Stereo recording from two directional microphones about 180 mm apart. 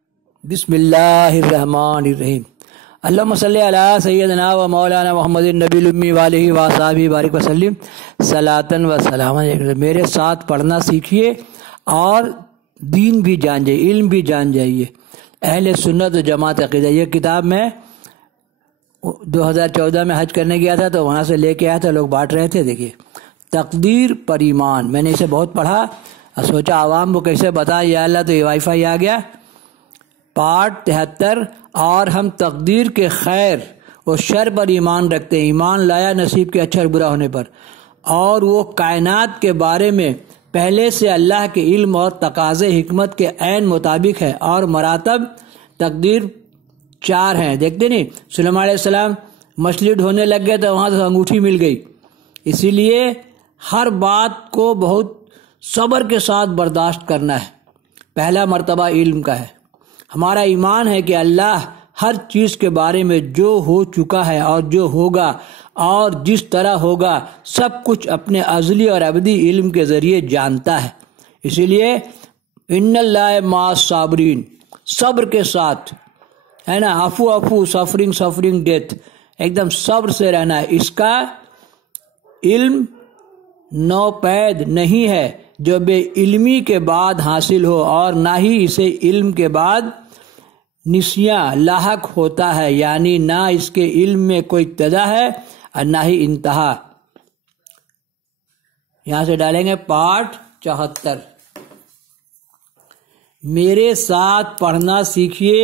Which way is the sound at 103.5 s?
35° right (ahead or behind).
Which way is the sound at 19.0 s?
45° right (ahead or behind).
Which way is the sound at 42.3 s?
35° right (ahead or behind).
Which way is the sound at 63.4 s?
35° right (ahead or behind).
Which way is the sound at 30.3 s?
50° right (ahead or behind).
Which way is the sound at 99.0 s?
30° right (ahead or behind).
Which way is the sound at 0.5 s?
60° right (ahead or behind).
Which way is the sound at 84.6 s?
30° right (ahead or behind).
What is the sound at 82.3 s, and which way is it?
Speech, 30° right (ahead or behind).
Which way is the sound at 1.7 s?
50° right (ahead or behind).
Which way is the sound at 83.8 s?
35° right (ahead or behind).